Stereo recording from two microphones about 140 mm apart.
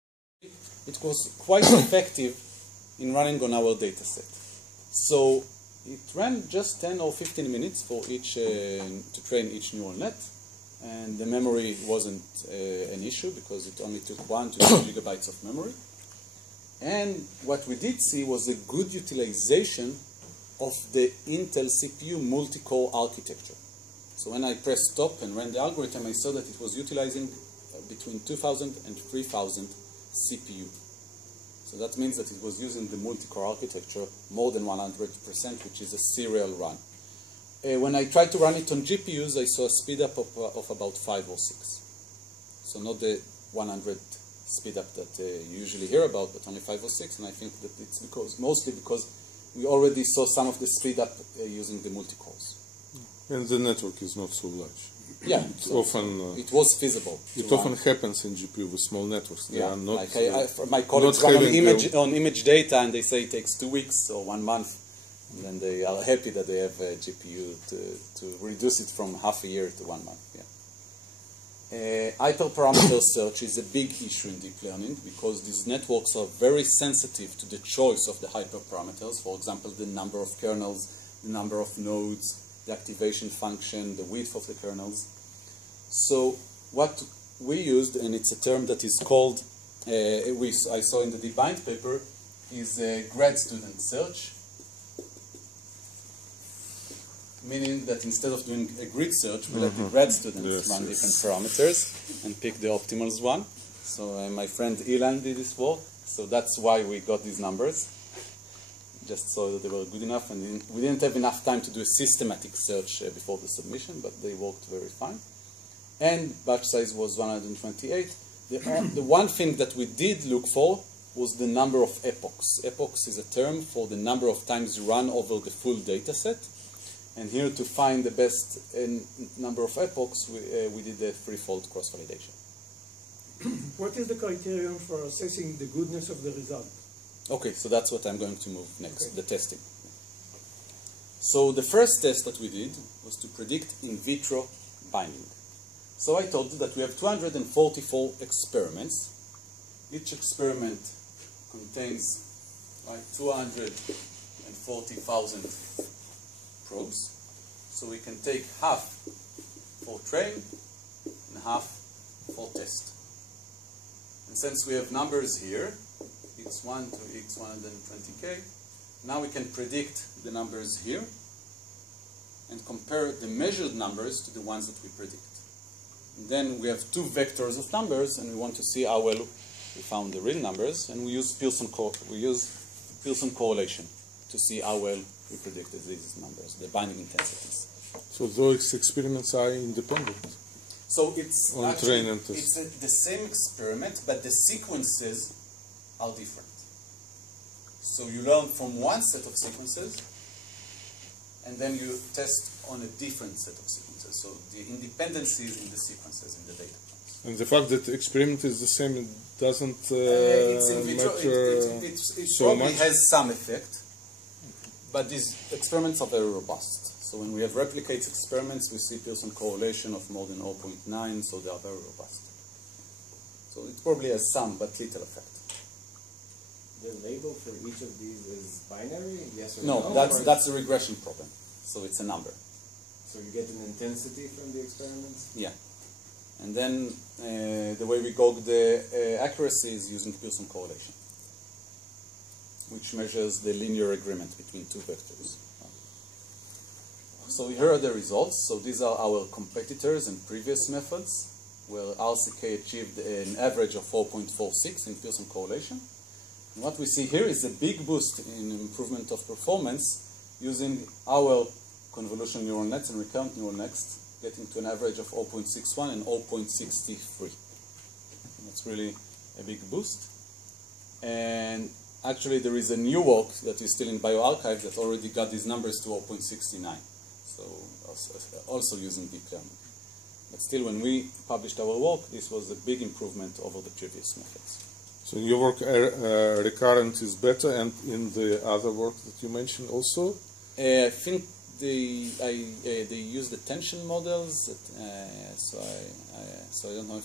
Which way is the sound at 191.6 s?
40° left (ahead or behind).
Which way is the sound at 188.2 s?
35° left (ahead or behind).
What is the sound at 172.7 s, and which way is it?
Speech, 35° left (ahead or behind).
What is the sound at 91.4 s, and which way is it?
Speech, 40° left (ahead or behind).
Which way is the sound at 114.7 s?
25° left (ahead or behind).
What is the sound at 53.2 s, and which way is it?
Speech, 30° left (ahead or behind).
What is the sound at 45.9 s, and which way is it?
Speech, 35° left (ahead or behind).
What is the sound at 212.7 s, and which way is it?
Speech, 25° left (ahead or behind).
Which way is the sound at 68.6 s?
25° left (ahead or behind).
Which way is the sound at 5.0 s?
35° left (ahead or behind).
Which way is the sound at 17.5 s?
20° left (ahead or behind).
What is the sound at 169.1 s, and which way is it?
Speech, 20° left (ahead or behind).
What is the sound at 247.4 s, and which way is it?
Speech, 25° left (ahead or behind).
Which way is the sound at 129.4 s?
35° left (ahead or behind).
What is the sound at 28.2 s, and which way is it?
Speech, 35° left (ahead or behind).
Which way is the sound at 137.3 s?
40° left (ahead or behind).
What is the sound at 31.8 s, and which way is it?
Speech, 30° left (ahead or behind).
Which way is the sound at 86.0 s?
25° left (ahead or behind).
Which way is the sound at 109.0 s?
35° left (ahead or behind).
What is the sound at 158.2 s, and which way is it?
Speech, 20° left (ahead or behind).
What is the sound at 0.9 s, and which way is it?
Speech, 35° left (ahead or behind).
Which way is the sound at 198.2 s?
60° left (ahead or behind).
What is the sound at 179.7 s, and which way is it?
Speech, 5° left (ahead or behind).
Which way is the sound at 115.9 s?
40° left (ahead or behind).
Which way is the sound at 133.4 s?
15° right (ahead or behind).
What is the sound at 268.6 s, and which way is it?
Speech, 35° left (ahead or behind).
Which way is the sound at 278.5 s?
35° left (ahead or behind).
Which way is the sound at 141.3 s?
35° left (ahead or behind).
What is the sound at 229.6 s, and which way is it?
Speech, 30° left (ahead or behind).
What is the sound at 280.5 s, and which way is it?
Speech, 35° left (ahead or behind).